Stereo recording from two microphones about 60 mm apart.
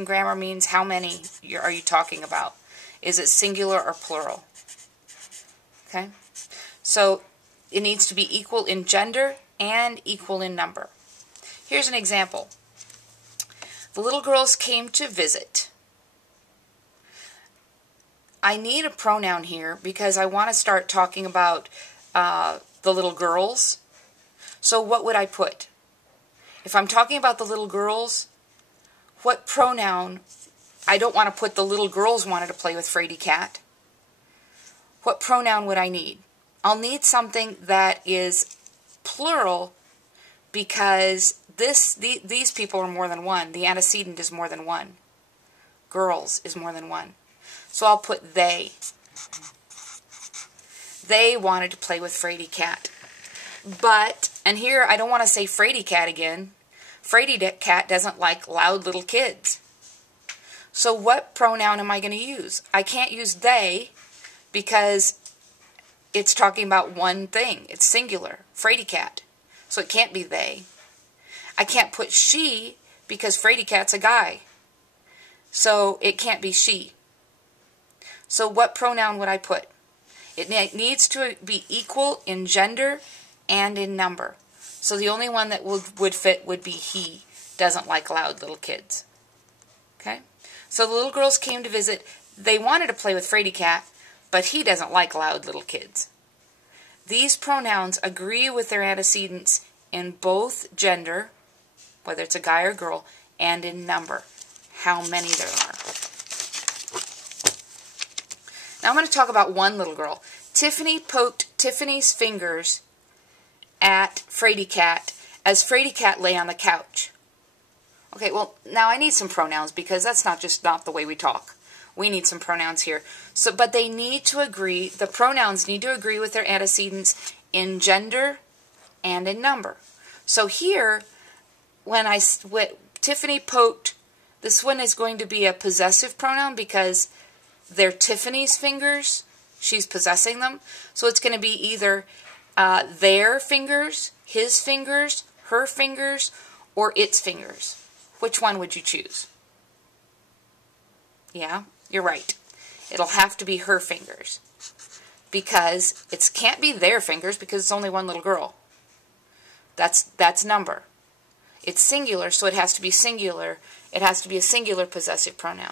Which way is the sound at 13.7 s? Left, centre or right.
Right.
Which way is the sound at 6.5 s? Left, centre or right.
Right.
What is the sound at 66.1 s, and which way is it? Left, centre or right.
Speech, right.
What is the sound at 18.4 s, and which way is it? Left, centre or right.
A woman's voice, right.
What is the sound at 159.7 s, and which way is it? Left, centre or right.
A woman's voice, right.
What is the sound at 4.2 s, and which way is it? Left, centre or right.
Speech, right.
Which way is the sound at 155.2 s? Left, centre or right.
Right.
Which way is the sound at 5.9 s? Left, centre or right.
Right.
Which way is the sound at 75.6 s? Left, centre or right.
Right.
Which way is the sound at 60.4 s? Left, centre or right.
Right.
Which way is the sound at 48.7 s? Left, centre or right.
Centre.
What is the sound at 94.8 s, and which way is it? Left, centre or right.
Speech, right.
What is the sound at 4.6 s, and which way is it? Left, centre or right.
Writing, centre.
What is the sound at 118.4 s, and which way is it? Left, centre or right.
A woman's voice, right.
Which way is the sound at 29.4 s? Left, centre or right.
Right.